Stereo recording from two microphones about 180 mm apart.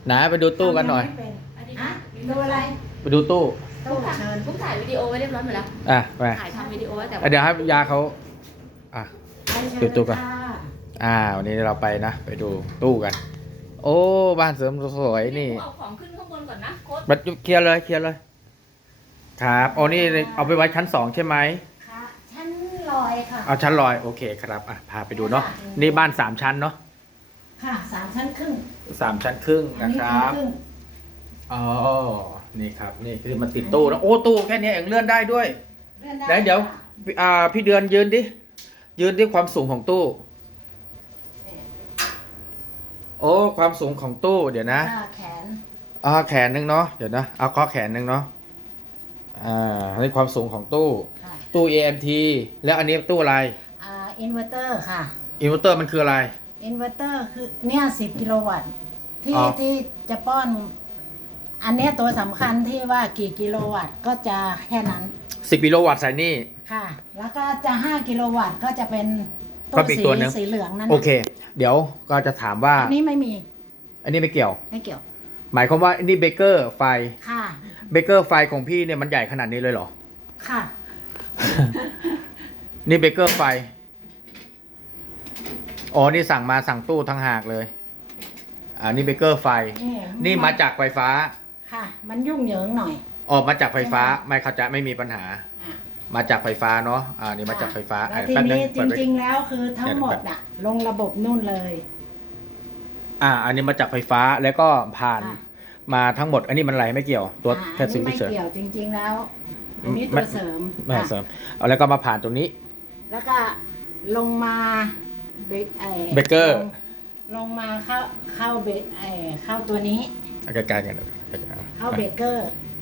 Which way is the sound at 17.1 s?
10° left (ahead or behind).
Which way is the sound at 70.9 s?
20° left (ahead or behind).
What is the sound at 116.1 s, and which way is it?
Speech, 5° left (ahead or behind).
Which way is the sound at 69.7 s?
15° left (ahead or behind).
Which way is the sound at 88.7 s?
15° right (ahead or behind).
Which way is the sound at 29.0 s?
15° right (ahead or behind).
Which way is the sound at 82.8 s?
Centre (ahead or behind).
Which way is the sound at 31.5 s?
20° right (ahead or behind).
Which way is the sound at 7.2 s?
15° left (ahead or behind).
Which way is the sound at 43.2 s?
25° right (ahead or behind).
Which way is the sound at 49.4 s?
25° left (ahead or behind).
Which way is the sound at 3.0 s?
15° left (ahead or behind).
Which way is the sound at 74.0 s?
20° left (ahead or behind).